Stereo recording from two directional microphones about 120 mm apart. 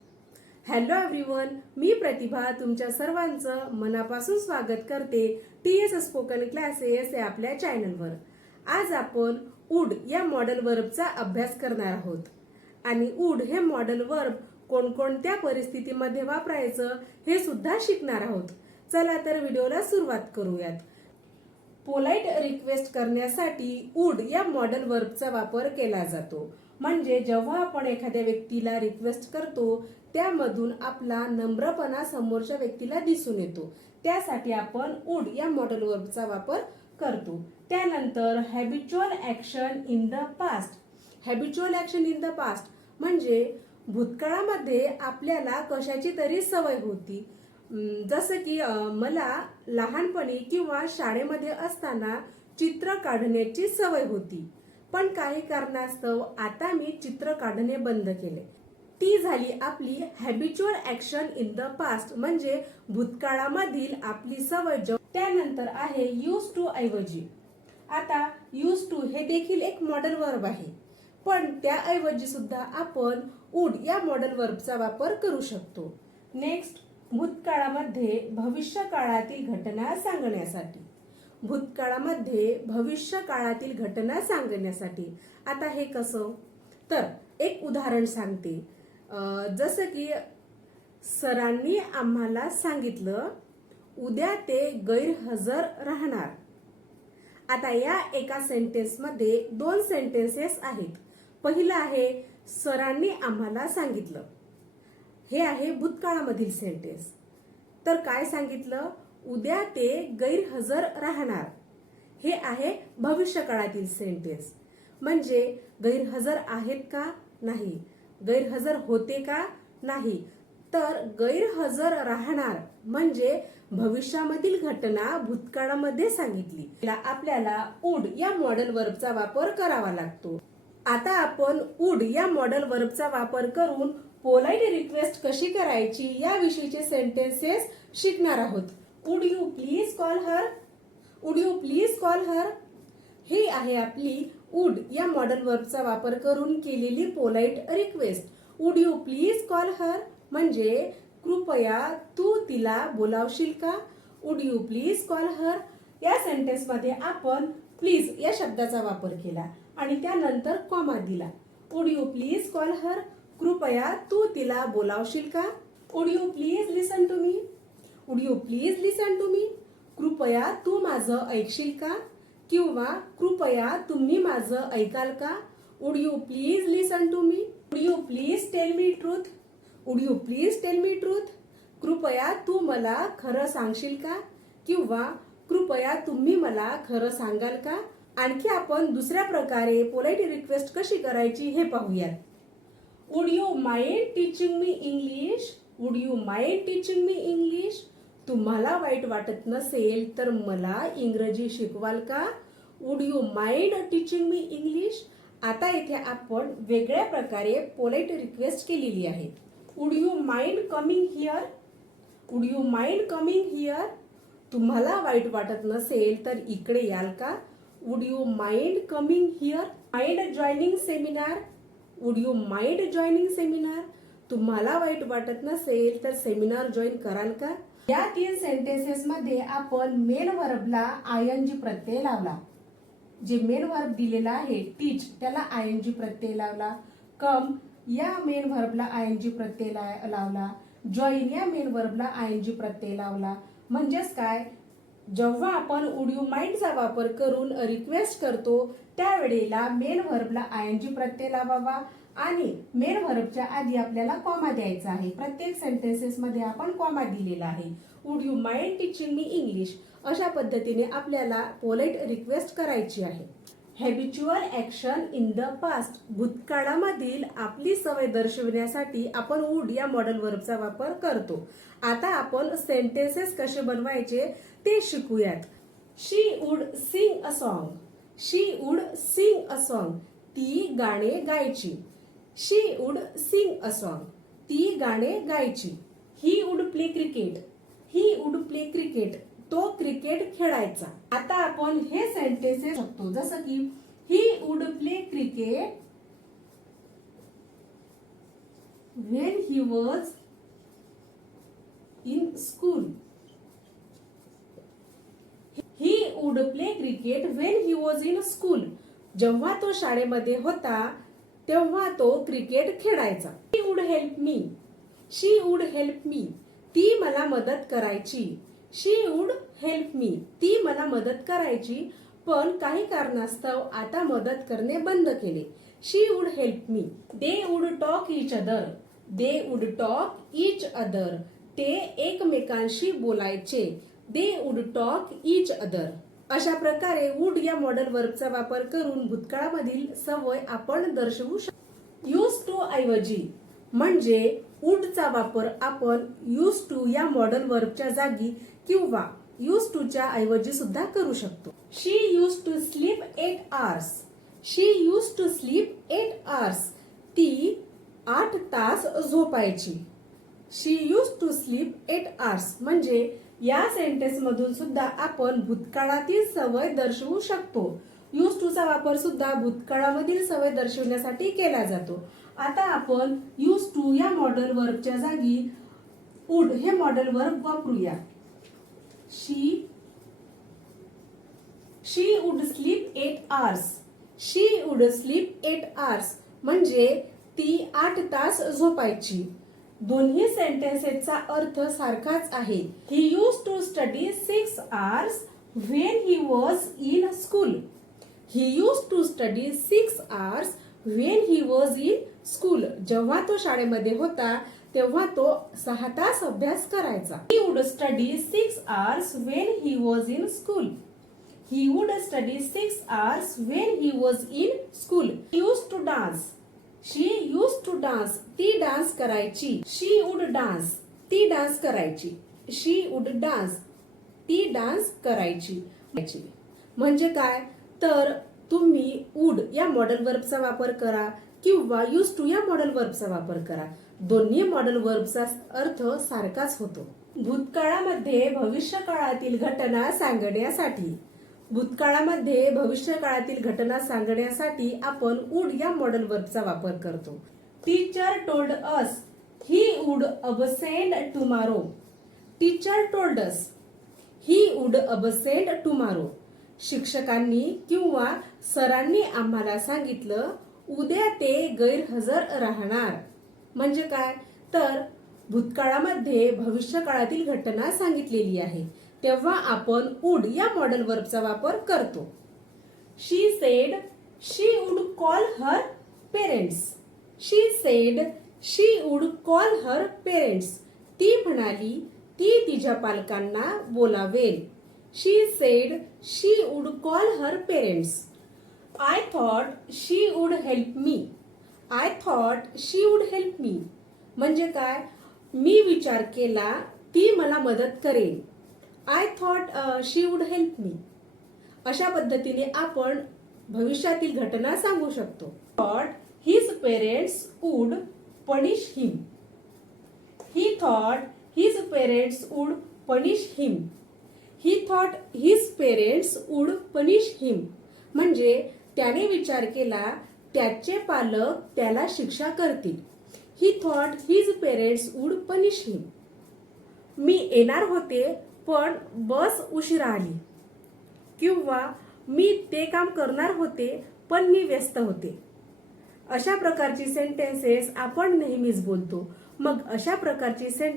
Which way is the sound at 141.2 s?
30° right (ahead or behind).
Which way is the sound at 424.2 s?
45° right (ahead or behind).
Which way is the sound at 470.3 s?
30° right (ahead or behind).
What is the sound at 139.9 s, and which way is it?
A woman's voice, 30° right (ahead or behind).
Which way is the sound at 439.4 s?
30° right (ahead or behind).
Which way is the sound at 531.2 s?
15° right (ahead or behind).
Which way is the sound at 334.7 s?
40° right (ahead or behind).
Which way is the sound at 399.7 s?
45° right (ahead or behind).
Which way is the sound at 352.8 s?
30° right (ahead or behind).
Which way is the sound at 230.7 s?
20° right (ahead or behind).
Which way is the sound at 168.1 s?
35° right (ahead or behind).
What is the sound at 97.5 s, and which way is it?
A woman's voice, 25° right (ahead or behind).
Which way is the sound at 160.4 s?
40° right (ahead or behind).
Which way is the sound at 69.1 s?
30° right (ahead or behind).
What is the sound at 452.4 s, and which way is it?
A woman's voice, 35° right (ahead or behind).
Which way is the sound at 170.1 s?
35° right (ahead or behind).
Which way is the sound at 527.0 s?
15° right (ahead or behind).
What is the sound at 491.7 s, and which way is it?
A woman's voice, 35° right (ahead or behind).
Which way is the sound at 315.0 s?
35° right (ahead or behind).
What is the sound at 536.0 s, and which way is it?
A woman's voice, 20° right (ahead or behind).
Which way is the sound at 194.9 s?
30° right (ahead or behind).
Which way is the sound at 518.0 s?
40° right (ahead or behind).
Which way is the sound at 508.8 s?
40° right (ahead or behind).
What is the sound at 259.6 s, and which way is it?
A woman's voice, 35° right (ahead or behind).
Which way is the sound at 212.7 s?
30° right (ahead or behind).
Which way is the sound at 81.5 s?
30° right (ahead or behind).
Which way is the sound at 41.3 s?
30° right (ahead or behind).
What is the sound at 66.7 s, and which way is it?
A woman's voice, 25° right (ahead or behind).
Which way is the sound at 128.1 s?
40° right (ahead or behind).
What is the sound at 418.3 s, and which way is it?
A woman's voice, 40° right (ahead or behind).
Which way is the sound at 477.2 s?
40° right (ahead or behind).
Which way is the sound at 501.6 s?
40° right (ahead or behind).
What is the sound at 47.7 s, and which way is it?
A woman's voice, 25° right (ahead or behind).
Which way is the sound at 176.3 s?
35° right (ahead or behind).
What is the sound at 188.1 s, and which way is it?
A woman's voice, 30° right (ahead or behind).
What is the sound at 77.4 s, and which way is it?
A woman's voice, 25° right (ahead or behind).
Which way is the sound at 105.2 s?
25° right (ahead or behind).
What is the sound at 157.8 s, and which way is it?
A woman's voice, 45° right (ahead or behind).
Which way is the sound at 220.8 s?
35° right (ahead or behind).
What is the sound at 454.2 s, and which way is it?
A woman's voice, 35° right (ahead or behind).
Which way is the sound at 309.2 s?
35° right (ahead or behind).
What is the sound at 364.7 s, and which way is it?
A woman's voice, 30° right (ahead or behind).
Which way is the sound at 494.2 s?
40° right (ahead or behind).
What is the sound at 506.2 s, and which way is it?
A woman's voice, 45° right (ahead or behind).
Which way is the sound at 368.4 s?
40° right (ahead or behind).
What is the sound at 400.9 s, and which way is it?
A woman's voice, 35° right (ahead or behind).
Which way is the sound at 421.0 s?
45° right (ahead or behind).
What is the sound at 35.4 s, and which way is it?
A woman's voice, 40° right (ahead or behind).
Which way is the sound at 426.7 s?
40° right (ahead or behind).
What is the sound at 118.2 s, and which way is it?
A woman's voice, 25° right (ahead or behind).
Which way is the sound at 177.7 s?
Centre (ahead or behind).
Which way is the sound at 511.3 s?
40° right (ahead or behind).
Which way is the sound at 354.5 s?
35° right (ahead or behind).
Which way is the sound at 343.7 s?
25° right (ahead or behind).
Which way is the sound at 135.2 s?
40° right (ahead or behind).